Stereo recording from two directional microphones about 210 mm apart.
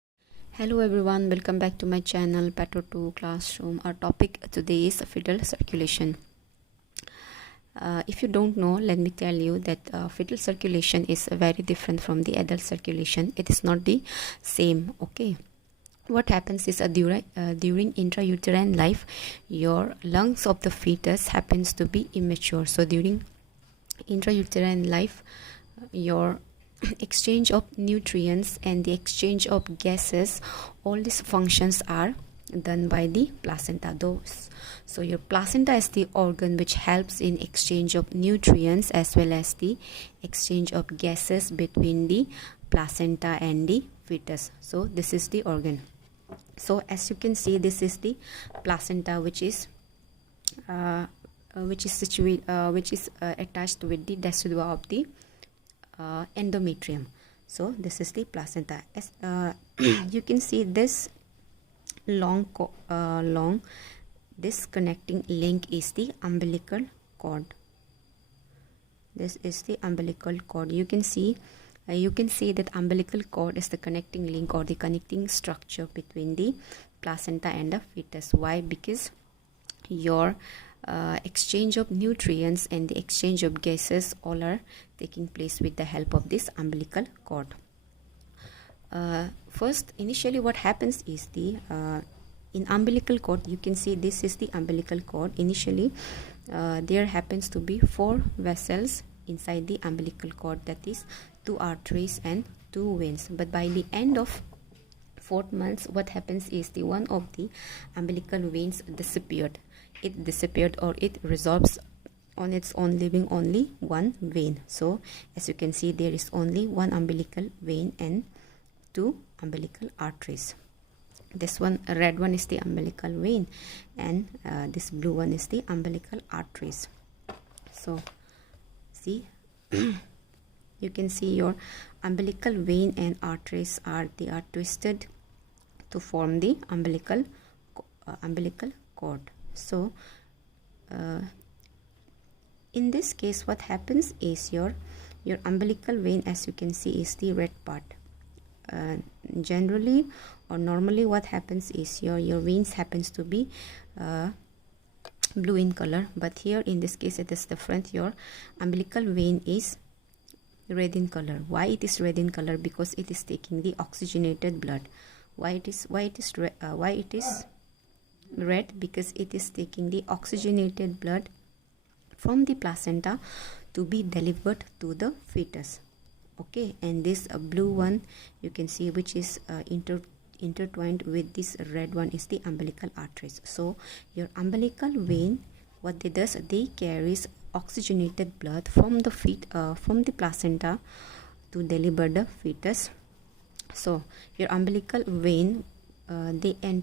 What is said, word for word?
Hello everyone, welcome back to my channel Peto two Classroom. Our topic today is fetal circulation. Uh, if you don't know, let me tell you that uh, fetal circulation is very different from the adult circulation. It is not the same. Okay, what happens is uh, during uh, during intrauterine life, your lungs of the fetus happens to be immature. So during intrauterine life, your exchange of nutrients and the exchange of gases, all these functions are done by the placenta. Those so your placenta is the organ which helps in exchange of nutrients as well as the exchange of gases between the placenta and the fetus. So this is the organ. So as you can see, this is the placenta, which is uh, uh, which is situated uh, which is uh, attached with the decidua of the Uh, endometrium. So this is the placenta. As uh, you can see, this long uh, long this connecting link is the umbilical cord. This is the umbilical cord. You can see uh, you can see that umbilical cord is the connecting link or the connecting structure between the placenta and the fetus. Why? Because your Uh, exchange of nutrients and the exchange of gases all are taking place with the help of this umbilical cord. Uh, first, initially what happens is the uh, in umbilical cord, you can see this is the umbilical cord. Initially uh, there happens to be four vessels inside the umbilical cord, that is two arteries and two veins. But by the end of fourth month, what happens is the one of the umbilical veins disappeared. It disappeared or it resolves on its own, leaving only one vein. So as you can see, there is only one umbilical vein and two umbilical arteries. This one, red one, is the umbilical vein, and uh, this blue one is the umbilical arteries. So see you can see your umbilical vein and arteries are they are twisted to form the umbilical uh, umbilical cord. So uh, in this case, what happens is your your umbilical vein, as you can see, is the red part. Uh, generally or normally what happens is your your veins happens to be uh, blue in color, but here in this case it is different. Your umbilical vein is red in color. Why it is red in color? Because it is taking the oxygenated blood. Why it is why it is uh, why it is red? Because it is taking the oxygenated blood from the placenta to be delivered to the fetus. Okay, and this uh, blue one, you can see, which is uh, inter intertwined with this red one, is the umbilical arteries. So your umbilical vein, what they does, they carries oxygenated blood from the feet uh, from the placenta to deliver the fetus. So your umbilical vein, uh, they end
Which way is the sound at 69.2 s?
55° right (ahead or behind).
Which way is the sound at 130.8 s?
55° right (ahead or behind).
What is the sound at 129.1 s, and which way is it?
Speech, 55° right (ahead or behind).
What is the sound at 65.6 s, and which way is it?
Speech, 55° right (ahead or behind).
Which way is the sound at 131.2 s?
55° right (ahead or behind).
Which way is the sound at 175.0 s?
55° right (ahead or behind).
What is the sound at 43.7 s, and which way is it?
Speech, 55° right (ahead or behind).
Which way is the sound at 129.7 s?
55° right (ahead or behind).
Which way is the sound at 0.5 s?
50° right (ahead or behind).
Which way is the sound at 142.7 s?
55° right (ahead or behind).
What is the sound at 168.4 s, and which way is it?
Speech, 55° right (ahead or behind).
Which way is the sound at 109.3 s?
55° right (ahead or behind).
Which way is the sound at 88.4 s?
50° right (ahead or behind).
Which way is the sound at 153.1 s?
55° right (ahead or behind).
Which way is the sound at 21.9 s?
50° right (ahead or behind).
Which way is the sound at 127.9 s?
55° right (ahead or behind).